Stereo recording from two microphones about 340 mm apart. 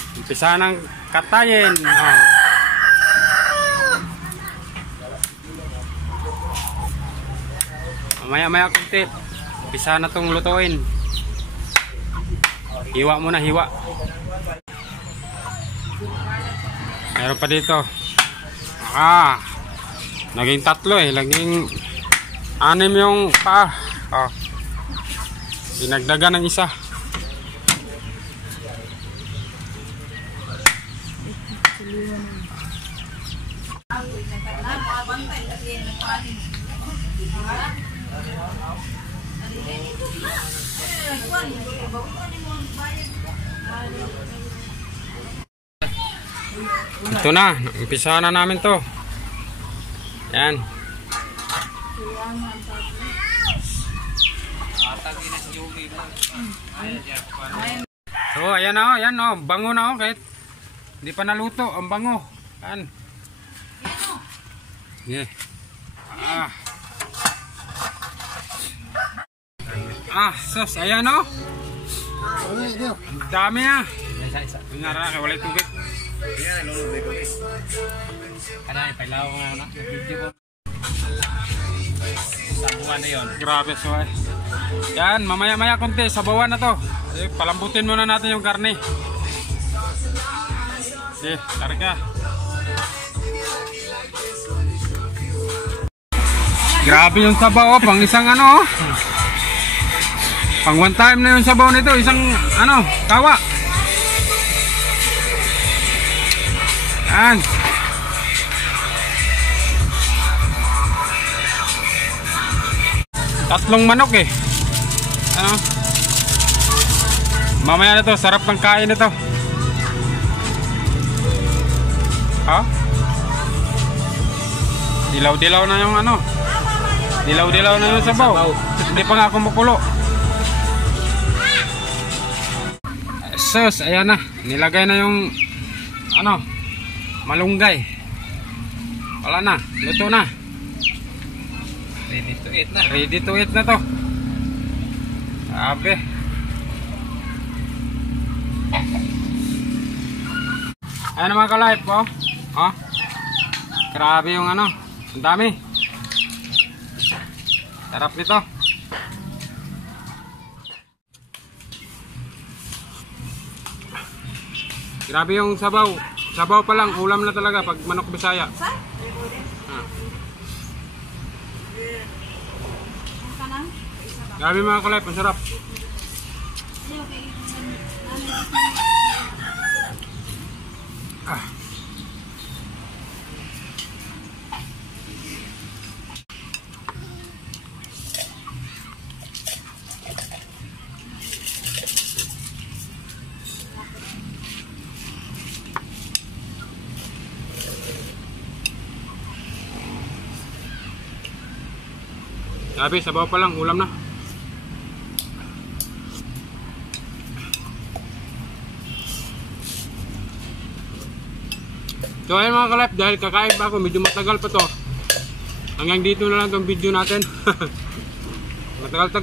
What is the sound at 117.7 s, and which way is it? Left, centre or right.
Speech, centre.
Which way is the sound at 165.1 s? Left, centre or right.
Centre.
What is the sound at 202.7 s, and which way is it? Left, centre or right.
Speech, centre.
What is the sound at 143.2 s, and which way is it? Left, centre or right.
Speech, centre.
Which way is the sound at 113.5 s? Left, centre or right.
Centre.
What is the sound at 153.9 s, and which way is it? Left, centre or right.
Speech, centre.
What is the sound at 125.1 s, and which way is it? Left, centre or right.
Speech, centre.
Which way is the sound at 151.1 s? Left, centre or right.
Centre.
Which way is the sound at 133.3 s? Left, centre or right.
Centre.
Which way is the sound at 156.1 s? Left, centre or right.
Right.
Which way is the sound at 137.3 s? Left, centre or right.
Centre.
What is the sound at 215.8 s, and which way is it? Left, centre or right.
Speech, centre.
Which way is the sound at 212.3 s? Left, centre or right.
Centre.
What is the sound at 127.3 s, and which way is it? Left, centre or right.
Speech, centre.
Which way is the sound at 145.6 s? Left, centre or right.
Centre.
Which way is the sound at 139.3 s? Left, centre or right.
Centre.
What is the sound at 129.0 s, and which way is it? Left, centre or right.
Speech, centre.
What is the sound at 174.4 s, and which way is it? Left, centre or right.
Speech, centre.